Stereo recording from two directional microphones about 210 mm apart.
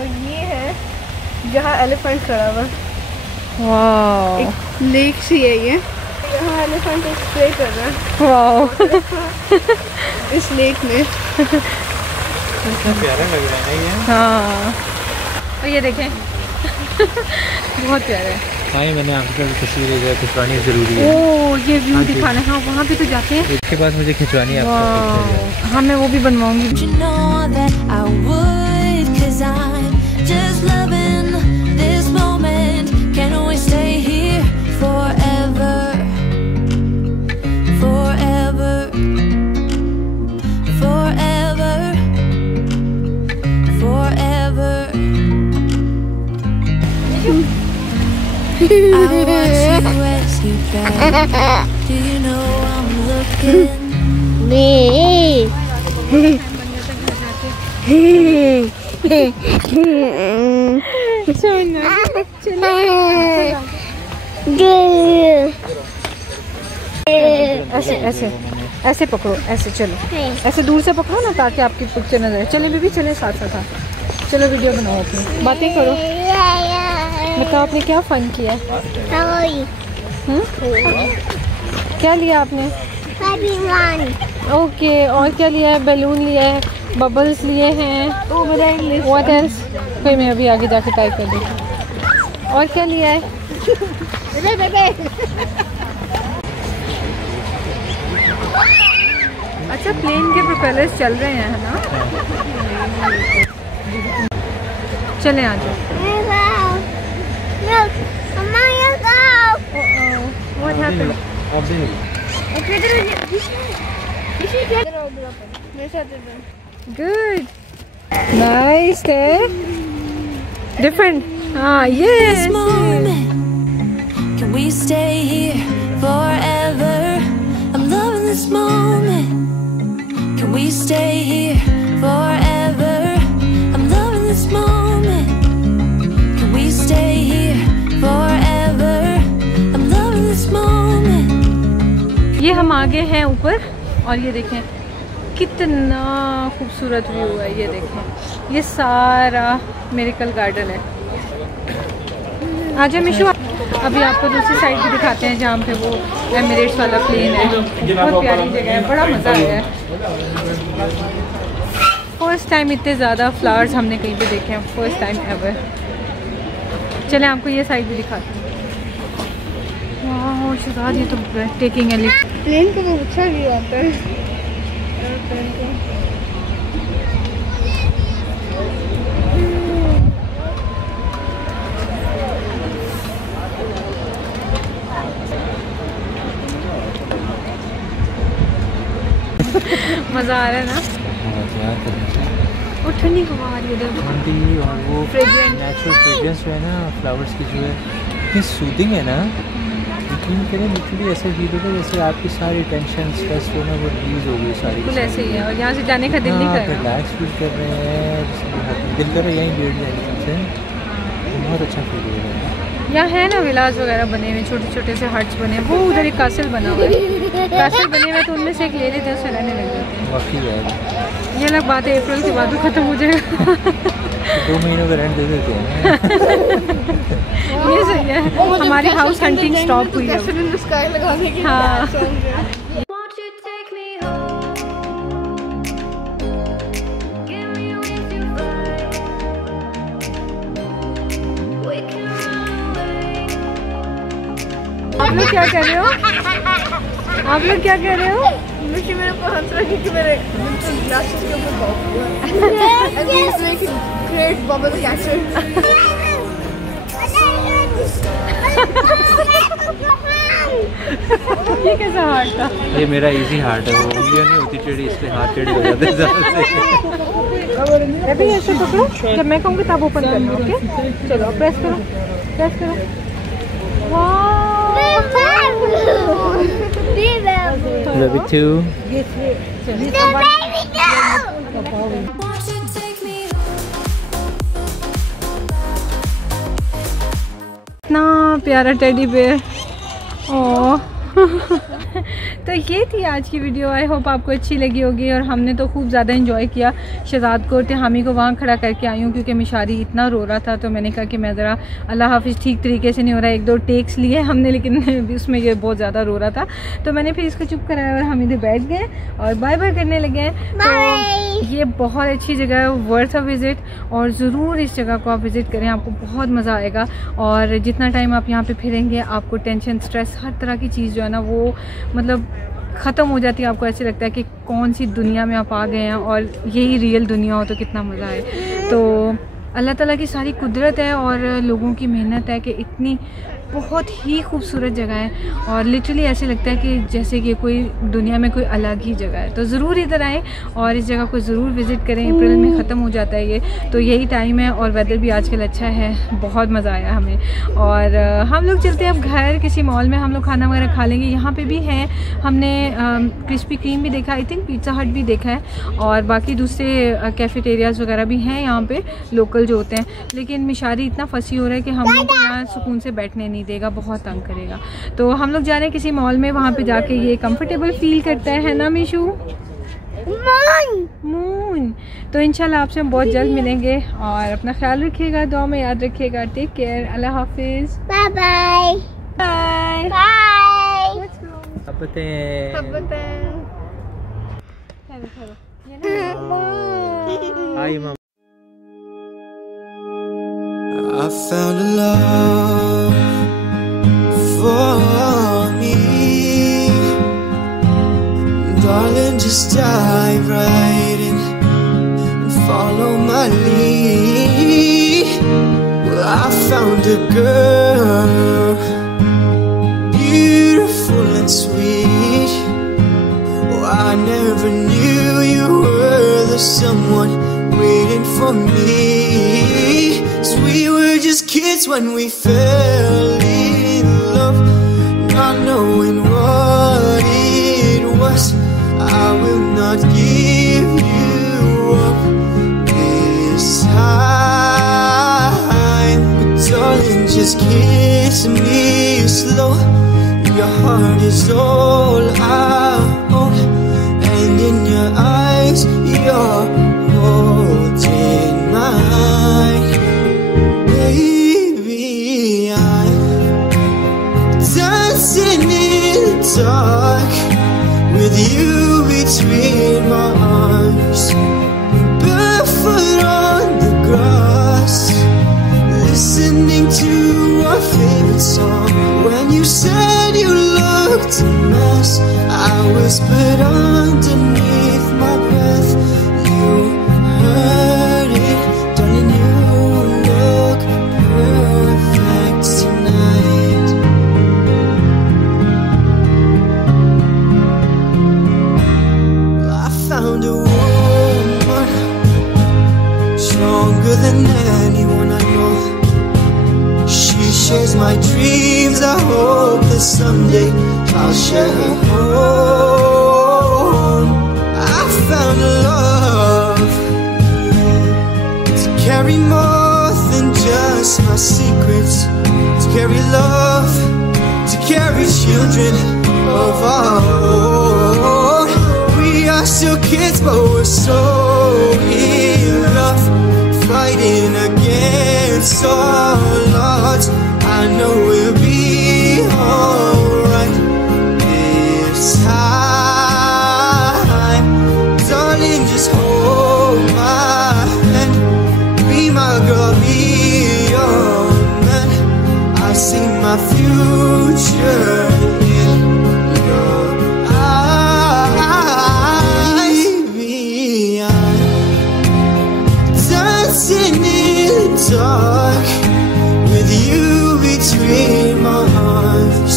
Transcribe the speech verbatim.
तो ये है जहाँ एलिफेंट खड़ा हुआ। वाह, एक लेक सी है ये, यहाँ एलिफेंट स्प्रे कर रहा है। वाह इस लेक में कितना प्यारा लग रहा है ये। हाँ और ये देखें बहुत प्यारा है। हाँ मैंने आपके साथ तस्वीरें खिंचवानी जरूरी है। ओह ये व्यू दिखाना है। हाँ वहाँ पे तो जाते हैं, इसके पास मुझे खिंचवानी है आपको। हाँ मैं वो भी बनवाऊंगी। I watch you as you drive. Do you know I'm looking? Me. ऐसे ऐसे ऐसे पकड़ो, ऐसे चलो, ऐसे दूर से पकड़ो ना ताकि आपकी पिक्चर नजर आए। चले बेबी चले साथ साथ, चलो वीडियो बनाओ, अपनी बातें करो। बताओ आपने क्या फन किया? क्या लिया आपने? ओके और क्या लिया है? बैलून लिया है, बबल्स लिए हैं, व्हाट एल्स? फिर मैं अभी आगे जाके टाइप कर दूँगी। और क्या लिया है? अच्छा प्लेन के प्रोपेलर्स चल रहे हैं है ना? चले आ जाओ। What happened? Good. Nice, eh? Different. Ah, yes. Can we stay here forever? I'm loving this moment. Can we stay here forever? I'm loving this moment. Can we stay here forever? I'm loving this moment. ये हम आगे हैं ऊपर और ये देखें कितना खूबसूरत व्यू है। ये देखें ये सारा मिरेकल गार्डन है। आजा मिशु, अभी आपको दूसरी साइड भी दिखाते हैं जहाँ पे वो एमिरेट्स वाला प्लेन है। बहुत प्यारी जगह है, बड़ा मज़ा आया है। फर्स्ट टाइम इतने ज़्यादा फ्लावर्स हमने कहीं पे देखे हैं, फर्स्ट टाइम एवर। चलें आपको ये साइड भी दिखाते हैं। वाह शहजाद ये तो टेकिंग है। प्लेन को तो अच्छा व्यू आता है। मज़ा आ रहा है ना? और ठंडी हवा आ रही है उधर, ठंडी और वो नेचुरल फ्रेग्रेंस जो है ना फ्लावर्स की जो है इतनी सूदिंग है ना। यकीन करें लिटरली ऐसे फील होता है जैसे आपकी सारी टेंशन स्ट्रेस जो है ना वो रिलीज हो गई सारी। बिल्कुल ऐसे ही है और यहाँ से जाने का दिल नहीं कर रहा। रिलैक्स फील कर रहे हैं, दिल कर रहा है यहीं बैठ जाए से, बहुत अच्छा फील हो रहा है। यहाँ है ना विलास वगैरह बने हुए, छोटे छोटे से हट्स बने हैं। वो उधर एक कासल बना हुआ है, कासल बने हुए तो उनमें से एक ले लेते हैं, उससे रहने लग जाते हैं। वाकई है ये अलग बात है, अप्रैल के बाद ख़त्म हो जाएगा। दो महीनों का रेंट दे देते हैं। ये सही है, हमारी हाउस हंटिंग स्टॉप हुई है। हाँ आप लोग क्या कर रहे हो? आप लोग क्या कर रहे हो? मुझे मेरे को हंस रहा है क्योंकि मेरे ग्लासेस के ऊपर बॉब हुआ है। And he's making great bubble catcher. ये कैसा हार्ट था? ये मेरा इजी हार्ट है, वो उंगलियां नहीं होती टेढ़ी इसलिए हाथ टेढ़े हो जाते हैं ज़्यादा से। अभी ऐसे पकड़ो, जब मैं कहूँगी तब ओपन करना, ओके? चलो प्रेस करो, प्रेस करो। वाह Love it too. इतना प्यारा टेडी बेयर। ओह तो ये थी आज की वीडियो। आई होप आपको अच्छी लगी होगी और हमने तो खूब ज़्यादा एंजॉय किया। शहजाद को तिहामी को वहाँ खड़ा करके आई हूँ क्योंकि मिशारी इतना रो रहा था, तो मैंने कहा कि मैं ज़रा अल्लाह हाफिज़ ठीक तरीके से नहीं हो रहा है। एक दो टेक्स लिए हमने लेकिन उसमें ये बहुत ज़्यादा रो रहा था, तो मैंने फिर इसको चुप कराया और हम इधर बैठ गए और बाय बाय करने लगे। तो ये बहुत अच्छी जगह है, वर्थ अ विज़िट, और ज़रूर इस जगह को आप विज़िट करें, आपको बहुत मज़ा आएगा। और जितना टाइम आप यहाँ पर फिरेंगे आपको टेंशन, स्ट्रेस, हर तरह की चीज़ जो है ना वो मतलब ख़त्म हो जाती है। आपको ऐसे लगता है कि कौन सी दुनिया में आप आ गए हैं और यही रियल दुनिया हो तो कितना मज़ा आए। तो अल्लाह ताला की सारी कुदरत है और लोगों की मेहनत है कि इतनी बहुत ही खूबसूरत जगह है और लिटरली ऐसे लगता है कि जैसे कि कोई दुनिया में कोई अलग ही जगह है। तो ज़रूर इधर आएँ और इस जगह को ज़रूर विज़िट करें। अप्रैल में ख़त्म हो जाता है ये, तो यही टाइम है और वेदर भी आजकल अच्छा है, बहुत मज़ा आया हमें। और हम लोग चलते हैं अब घर, किसी मॉल में हम लोग खाना वगैरह खा लेंगे। यहाँ पे भी हैं, हमने क्रिस्पी क्रीम भी देखा, आई थिंक पिज़्ज़ा हट भी देखा है और बाकी दूसरे कैफेटेरियाज़ वगैरह भी हैं यहाँ पे लोकल जो होते हैं। लेकिन मिशारी इतना फंसी हो रहा है कि हम लोग यहाँ सुकून से बैठने नहीं देगा, बहुत तंग करेगा। तो हम लोग जा रहे हैं किसी मॉल में, वहाँ पे जाके ये कंफर्टेबल फील करता है ना मिशू? Moon moon. तो इंशाल्लाह आपसे हम बहुत जल्द मिलेंगे और अपना ख्याल रखिएगा, दुआ में याद रखिएगा। Take care, Allah Hafiz, bye bye bye bye. I found a love for me, darling, just dive right in and follow my lead. Well, I found a girl, beautiful and sweet. Oh, I never knew you were the someone waiting for me. So we were just kids when we fell in love, not knowing what it was. I will not give you up this time, but darling, just kiss me slow. Your heart is all I own, and in your eyes you're holding mine. Baby, I'm dancing in the dark with you between my arms, barefoot on the grass, listening to our favorite song. When you said you looked a mess, I whispered underneath my breath, you heard it, darling, you look perfect tonight. I found a woman stronger than anyone I know. She shares my dreams. I hope that someday I'll share her home. I found a love to carry more than just my secrets, to carry love, to carry children of our own. We are still kids, but we're so in love, fighting against all odds. I know we'll be alright this time. Darling, just hold my hand, be my girl, be your man. I see my future in your eyes. Baby, I'm dancing in the dark with you between my arms.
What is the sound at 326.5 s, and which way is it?
A woman's voice, 5° left (ahead or behind).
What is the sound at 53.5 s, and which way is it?
Music, 5° right (ahead or behind).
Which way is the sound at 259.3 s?
30° left (ahead or behind).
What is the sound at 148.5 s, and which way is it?
A woman's voice, 5° left (ahead or behind).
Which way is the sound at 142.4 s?
5° left (ahead or behind).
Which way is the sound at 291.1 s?
5° right (ahead or behind).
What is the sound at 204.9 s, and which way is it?
A woman's voice, centre (ahead or behind).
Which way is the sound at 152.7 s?
5° left (ahead or behind).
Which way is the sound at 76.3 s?
5° right (ahead or behind).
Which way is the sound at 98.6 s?
25° left (ahead or behind).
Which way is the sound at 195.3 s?
20° right (ahead or behind).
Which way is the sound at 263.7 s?
30° left (ahead or behind).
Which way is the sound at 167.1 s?
5° left (ahead or behind).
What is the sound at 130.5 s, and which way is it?
Music, centre (ahead or behind).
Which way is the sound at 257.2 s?
30° left (ahead or behind).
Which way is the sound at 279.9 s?
Centre (ahead or behind).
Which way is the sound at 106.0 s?
10° left (ahead or behind).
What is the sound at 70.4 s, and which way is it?
Speech, 25° right (ahead or behind).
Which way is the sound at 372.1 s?
5° left (ahead or behind).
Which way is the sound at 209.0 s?
15° left (ahead or behind).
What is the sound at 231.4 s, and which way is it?
Speech, 5° left (ahead or behind).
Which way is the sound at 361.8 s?
15° right (ahead or behind).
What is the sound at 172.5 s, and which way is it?
Speech, 40° right (ahead or behind).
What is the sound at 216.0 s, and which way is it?
Speech, centre (ahead or behind).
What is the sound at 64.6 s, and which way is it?
Music, centre (ahead or behind).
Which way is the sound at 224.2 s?
5° right (ahead or behind).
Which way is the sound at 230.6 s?
15° left (ahead or behind).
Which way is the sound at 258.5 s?
5° left (ahead or behind).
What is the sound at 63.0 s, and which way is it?
Speech, 10° left (ahead or behind).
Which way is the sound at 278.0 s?
15° left (ahead or behind).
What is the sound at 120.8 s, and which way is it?
Speech, 10° right (ahead or behind).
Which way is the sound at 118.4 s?
20° left (ahead or behind).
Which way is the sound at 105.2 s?
5° left (ahead or behind).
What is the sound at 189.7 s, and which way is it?
A woman's voice, centre (ahead or behind).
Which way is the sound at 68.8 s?
10° right (ahead or behind).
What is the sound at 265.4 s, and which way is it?
Speech, 5° left (ahead or behind).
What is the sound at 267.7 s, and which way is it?
Speech, 15° right (ahead or behind).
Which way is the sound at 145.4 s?
5° left (ahead or behind).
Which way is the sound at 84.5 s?
25° right (ahead or behind).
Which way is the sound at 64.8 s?
10° right (ahead or behind).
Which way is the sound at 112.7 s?
50° left (ahead or behind).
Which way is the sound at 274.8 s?
Centre (ahead or behind).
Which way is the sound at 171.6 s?
5° right (ahead or behind).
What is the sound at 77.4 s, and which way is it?
Speech, 25° right (ahead or behind).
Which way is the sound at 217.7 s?
25° right (ahead or behind).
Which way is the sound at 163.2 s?
Centre (ahead or behind).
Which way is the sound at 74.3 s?
15° right (ahead or behind).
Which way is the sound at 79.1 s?
5° right (ahead or behind).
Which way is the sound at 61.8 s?
25° right (ahead or behind).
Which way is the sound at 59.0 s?
25° right (ahead or behind).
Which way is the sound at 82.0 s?
25° right (ahead or behind).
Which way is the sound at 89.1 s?
20° right (ahead or behind).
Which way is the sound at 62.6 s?
Centre (ahead or behind).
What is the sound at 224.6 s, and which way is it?
Speech, 15° left (ahead or behind).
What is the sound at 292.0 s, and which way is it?
Speech, 5° left (ahead or behind).